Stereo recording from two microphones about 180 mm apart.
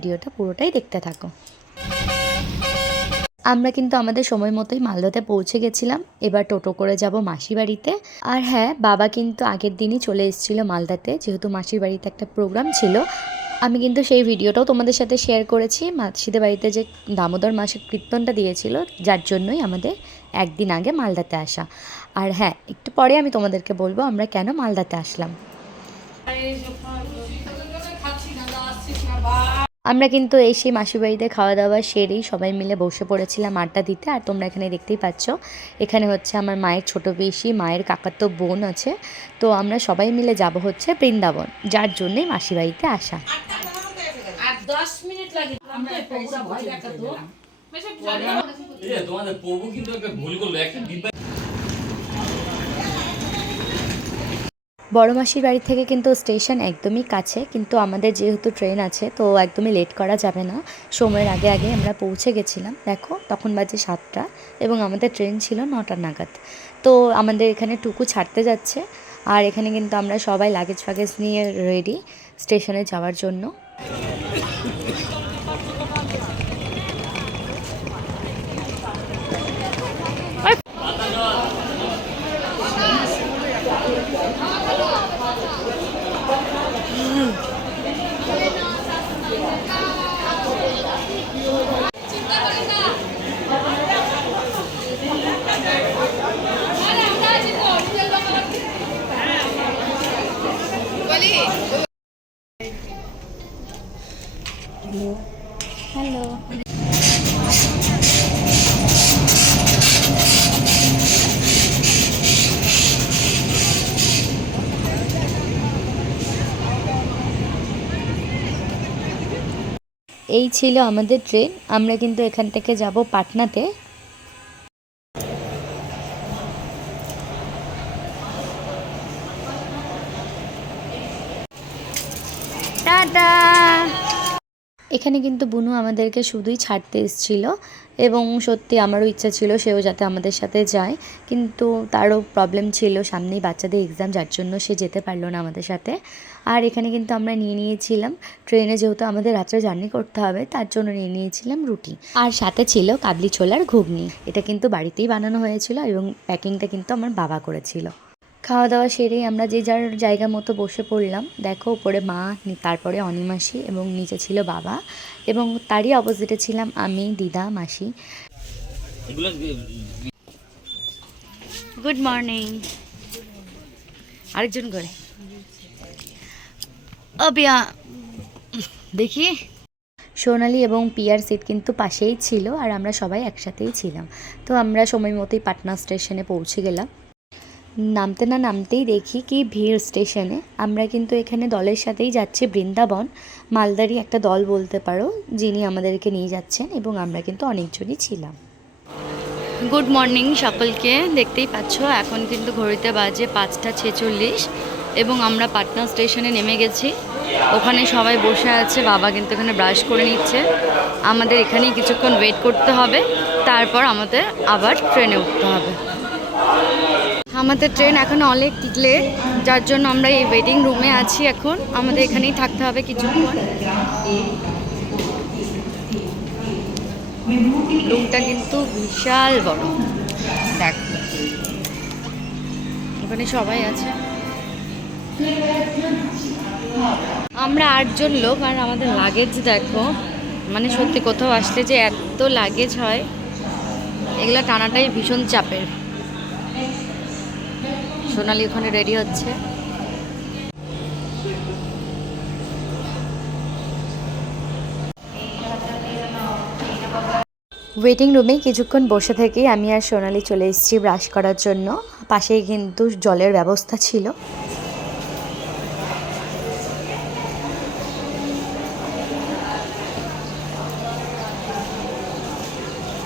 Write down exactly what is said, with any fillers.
ভিডিওটা পুরোটাই দেখতে থাকো। আমরা কিন্তু আমাদের সময় মতোই মালদাতে পৌঁছে গেছিলাম। এবার টোটো করে যাব মাসি বাড়িতে। আর হ্যাঁ, বাবা কিন্তু আগের দিনই চলে এসেছিল মালদাতে, যেহেতু মাসির বাড়িতে একটা প্রোগ্রাম ছিল। আমি কিন্তু সেই ভিডিওটাও তোমাদের সাথে শেয়ার করেছি। মাসিদের বাড়িতে যে দামোদর মাসের কীর্তনটা দিয়েছিল, যার জন্যই আমাদের একদিন আগে মালদাতে আসা। আর হ্যাঁ, একটু পরে আমি তোমাদেরকে বলবো আমরা কেন মালদাতে আসলাম। আমরা কিন্তু এসে মাসির বাড়িতে খাওয়া দাওয়া সেরেই সবাই মিলে বসে পড়েছিলাম আড্ডা দিতে। আর তোমরা এখানে দেখতেই পাচ্ছ, এখানে হচ্ছে আমার মায়ের ছোটো পিসি, মায়ের কাকাতো বোন আছে। তো আমরা সবাই মিলে যাব হচ্ছে বৃন্দাবন, যার জন্যই মাসির বাড়িতে আসা। বড় মাসির বাড়ি থেকে কিন্তু স্টেশন একদমই কাছে, কিন্তু আমাদের যেহেতু ট্রেন আছে তো একদমই লেট করা যাবে না। সময়ের আগে আগে আমরা পৌঁছে গেছিলাম। দেখো তখন বাজে সাতটা এবং আমাদের ট্রেন ছিল নটা নাগাদ। তো আমাদের এখানে টুকু ছাড়তে যাচ্ছে, আর এখানে কিন্তু আমরা সবাই লাগেজ ফাগেজ নিয়ে রেডি স্টেশনে যাওয়ার জন্য। হ্যালো, এই ছিল আমাদের ট্রেন। আমরা কিন্তু এখান থেকে যাব পাটনাতে। টাটা। এখানে কিন্তু বুনু আমাদেরকে শুধুই ছাড়তে এসেছিল এবং সত্যি আমারও ইচ্ছা ছিল সেও যাতে আমাদের সাথে যায়, কিন্তু তারও প্রবলেম ছিল, সামনেই বাচ্চাদের এক্সাম, যার জন্য সে যেতে পারলো না আমাদের সাথে। আর এখানে কিন্তু আমরা নিয়ে নিয়েছিলাম ট্রেনে, যেহেতু আমাদের রাত্রে জার্নি করতে হবে তার জন্য নিয়ে নিয়েছিলাম রুটি, আর সাথে ছিল কাবলি ছোলার ঘুগনি। এটা কিন্তু বাড়িতেই বানানো হয়েছিল এবং প্যাকিংটা কিন্তু আমার বাবা করেছিল। খাওয়া দাওয়া সেরেই আমরা যে যার জায়গা মতো বসে পড়লাম। দেখো উপরে মা, তারপরে অনিমাসি এবং নিচে ছিল বাবা, এবং তারই অপোজিটে ছিলাম আমি, দিদা, মাসি। Good morning. আরেকজন করে অবিয়া দেখি। সোনালি এবং পিয়ার সিট কিন্তু পাশেই ছিল, আর আমরা সবাই একসাথেই ছিলাম। তো আমরা সময় মতোই পাটনা স্টেশনে পৌঁছে গেলাম। নামতে না নামতেই দেখি কি ভিড় স্টেশনে। আমরা কিন্তু এখানে দলের সাথেই যাচ্ছি বৃন্দাবন, মালদারই একটা দল বলতে পারো, যিনি আমাদেরকে নিয়ে যাচ্ছেন, এবং আমরা কিন্তু অনেকজনই ছিলাম। গুড মর্নিং সকলকে। দেখতেই পাচ্ছ এখন কিন্তু ঘড়িতে বাজে পাঁচটা ছেচল্লিশ এবং আমরা পাটনা স্টেশনে নেমে গেছি। ওখানে সবাই বসে আছে, বাবা কিন্তু এখানে ব্রাশ করে নিচ্ছে। আমাদের এখানেই কিছুক্ষণ ওয়েট করতে হবে, তারপর আমাদের আবার ট্রেনে উঠতে হবে। আমাদের ট্রেন এখন অনেক লেট, যার জন্য আমরা এই ওয়েটিং রুমে আছি। এখন আমাদের এখানেই থাকতে হবে কিছুক্ষণ। রুমটা কিন্তু বিশাল বড়, দেখ ওখানে সবাই আছে। আমরা আটজন লোক, আর আমাদের লাগেজ দেখো, মানে সত্যি কোথাও আসলে যে এত লাগেজ হয়, এগুলো টানাটাই ভীষণ চাপের। সোনালি ওখানে রেডি হচ্ছে। ওয়েটিং রুমে কিছুক্ষণ বসে থেকে আমি আর সোনালি চলে এসেছি ব্রাশ করার জন্য। পাশেই কিন্তু জলের ব্যবস্থা ছিল।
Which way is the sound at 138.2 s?
10° right (ahead or behind).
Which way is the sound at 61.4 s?
15° right (ahead or behind).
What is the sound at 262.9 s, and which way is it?
A woman's voice, 15° left (ahead or behind).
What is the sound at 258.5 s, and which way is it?
A woman's voice, 10° left (ahead or behind).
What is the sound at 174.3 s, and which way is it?
Speech, 5° left (ahead or behind).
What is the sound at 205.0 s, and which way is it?
Speech, centre (ahead or behind).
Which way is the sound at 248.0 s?
20° left (ahead or behind).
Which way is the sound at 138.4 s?
25° right (ahead or behind).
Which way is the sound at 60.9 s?
Centre (ahead or behind).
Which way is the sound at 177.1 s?
Centre (ahead or behind).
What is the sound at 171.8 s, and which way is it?
Speech, 5° left (ahead or behind).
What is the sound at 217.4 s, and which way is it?
Speech, 20° left (ahead or behind).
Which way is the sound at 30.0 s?
10° right (ahead or behind).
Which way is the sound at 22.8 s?
10° right (ahead or behind).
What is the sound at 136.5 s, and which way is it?
A woman's voice, 25° right (ahead or behind).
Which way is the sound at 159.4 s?
10° right (ahead or behind).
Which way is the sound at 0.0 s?
20° right (ahead or behind).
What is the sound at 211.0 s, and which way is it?
Speech, 15° left (ahead or behind).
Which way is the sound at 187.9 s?
20° right (ahead or behind).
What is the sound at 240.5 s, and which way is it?
Speech, 10° left (ahead or behind).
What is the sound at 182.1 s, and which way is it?
A woman's voice, 15° right (ahead or behind).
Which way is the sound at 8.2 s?
10° right (ahead or behind).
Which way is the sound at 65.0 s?
10° right (ahead or behind).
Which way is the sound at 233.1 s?
Centre (ahead or behind).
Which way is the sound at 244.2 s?
15° left (ahead or behind).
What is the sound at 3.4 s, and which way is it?
A woman's voice, 15° right (ahead or behind).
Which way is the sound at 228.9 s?
5° left (ahead or behind).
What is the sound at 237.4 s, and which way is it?
Speech, 10° left (ahead or behind).